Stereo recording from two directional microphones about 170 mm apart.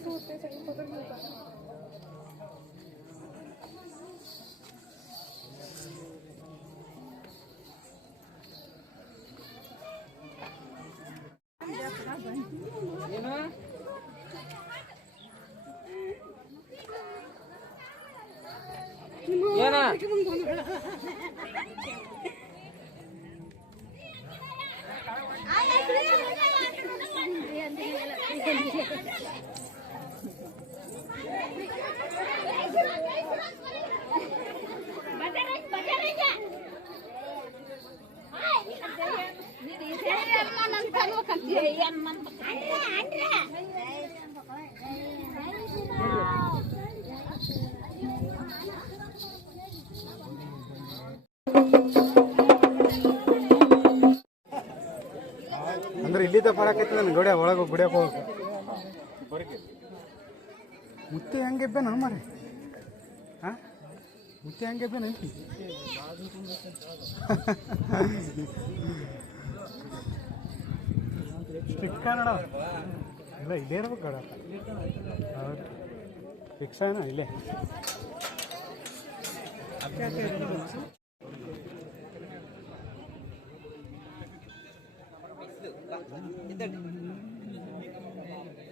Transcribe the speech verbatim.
Photo घेऊ का? ये ना ಅಂದ್ರೆ ಇಲ್ಲಿ ಪಡಕೈತಿ ನನ್ನ ಗೋಡೆ ಒಳಗೆ ಗುಡಿಯಕ್ಕೆ ಹೋಗಕ್ಕೆ ಮುತ್ತೆ ಹೆಂಗೆಬ್ಬೆ ನಾ ಮಾರೆ ಹಾಂ ಮುತ್ತೆ ಹೆಂಗೆಬ್ಬೆ ನಂತಿ ಸ್ಟ್ರಿಕ್ಟ್ ಕನ್ನಡ ಇಲ್ಲ ಇಲ್ಲೇ ಇರ್ಬೇಕು ಕಡ ಹೌದು ಫಿಕ್ಸ್ ಏನೋ ಇಲ್ಲೇ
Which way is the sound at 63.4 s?
15° left (ahead or behind).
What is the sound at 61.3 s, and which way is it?
A woman's voice, 25° left (ahead or behind).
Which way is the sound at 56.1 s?
25° left (ahead or behind).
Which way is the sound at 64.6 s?
20° left (ahead or behind).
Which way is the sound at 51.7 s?
60° right (ahead or behind).